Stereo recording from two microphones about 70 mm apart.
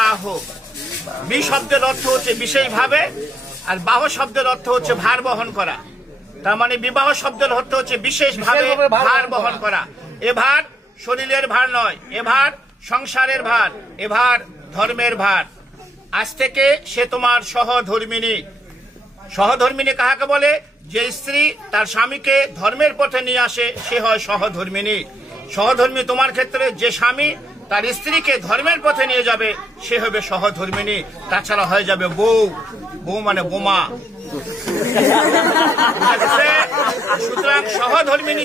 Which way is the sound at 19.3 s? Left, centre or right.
Centre.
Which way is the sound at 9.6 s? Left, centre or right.
Centre.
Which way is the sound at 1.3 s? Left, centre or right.
Centre.